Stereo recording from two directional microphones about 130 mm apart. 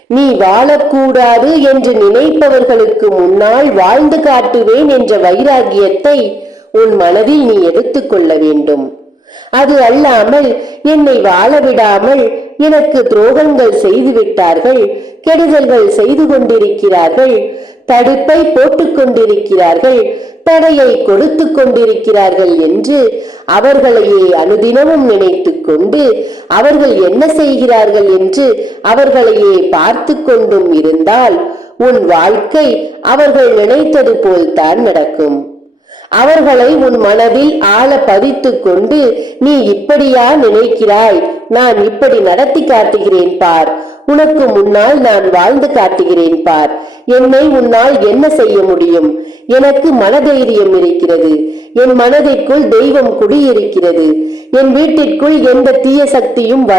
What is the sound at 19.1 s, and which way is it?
A man's voice, 25° right (ahead or behind).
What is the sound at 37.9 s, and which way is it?
A man's voice, 25° right (ahead or behind).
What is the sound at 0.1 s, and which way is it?
A woman's voice, 30° right (ahead or behind).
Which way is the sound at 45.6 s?
30° right (ahead or behind).